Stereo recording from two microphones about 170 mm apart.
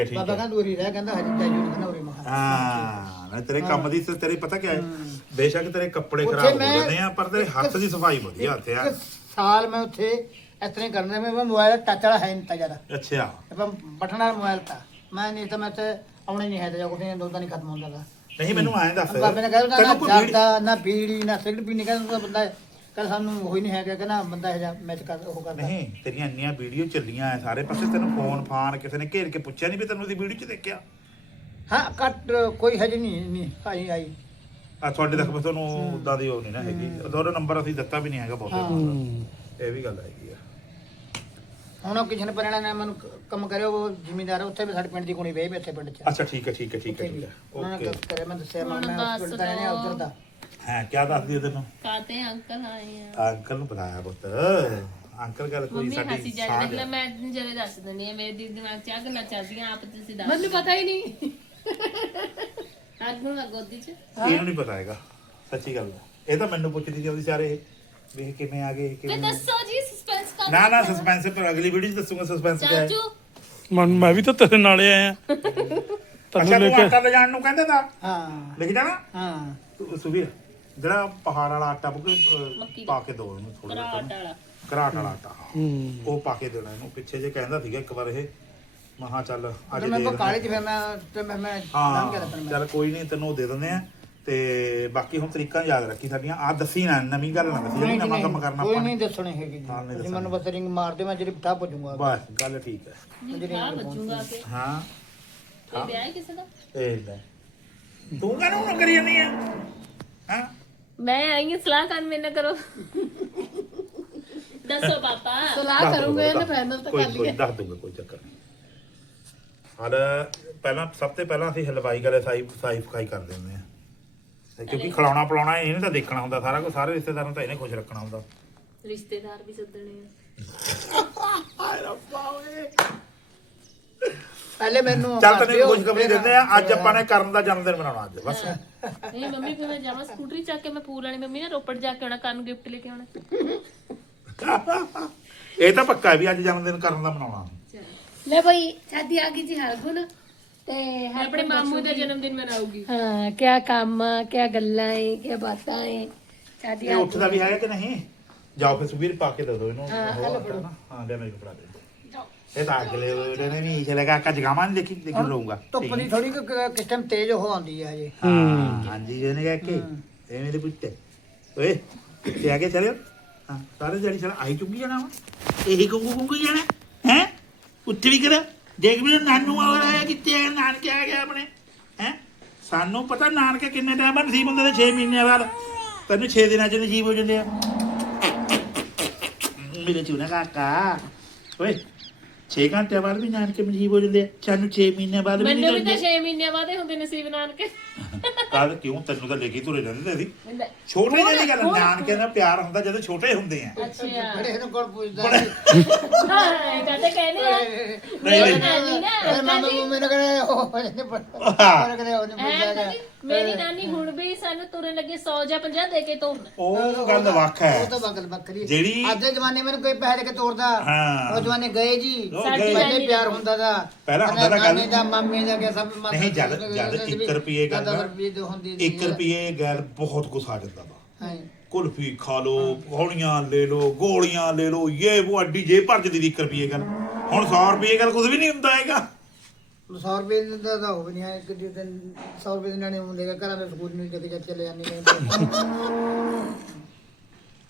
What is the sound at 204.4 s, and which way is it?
A man's voice, 30° left (ahead or behind).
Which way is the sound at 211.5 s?
45° left (ahead or behind).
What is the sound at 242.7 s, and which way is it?
A man's voice, 20° right (ahead or behind).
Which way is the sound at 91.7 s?
15° left (ahead or behind).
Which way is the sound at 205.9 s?
45° left (ahead or behind).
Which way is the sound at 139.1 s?
30° right (ahead or behind).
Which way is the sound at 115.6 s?
20° left (ahead or behind).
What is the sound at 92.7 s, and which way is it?
Speech, 25° left (ahead or behind).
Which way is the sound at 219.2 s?
20° left (ahead or behind).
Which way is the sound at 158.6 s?
35° left (ahead or behind).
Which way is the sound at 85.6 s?
10° left (ahead or behind).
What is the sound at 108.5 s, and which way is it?
A man's voice, 55° left (ahead or behind).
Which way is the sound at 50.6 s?
40° left (ahead or behind).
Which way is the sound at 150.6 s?
20° left (ahead or behind).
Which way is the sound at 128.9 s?
10° right (ahead or behind).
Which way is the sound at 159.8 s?
60° left (ahead or behind).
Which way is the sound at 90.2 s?
5° right (ahead or behind).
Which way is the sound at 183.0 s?
40° left (ahead or behind).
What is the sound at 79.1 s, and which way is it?
Speech, 5° right (ahead or behind).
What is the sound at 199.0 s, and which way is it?
A man's voice, 30° left (ahead or behind).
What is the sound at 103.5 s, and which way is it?
Speech, 40° right (ahead or behind).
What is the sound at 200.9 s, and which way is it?
Speech, 55° left (ahead or behind).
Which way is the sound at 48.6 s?
5° right (ahead or behind).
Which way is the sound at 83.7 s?
35° right (ahead or behind).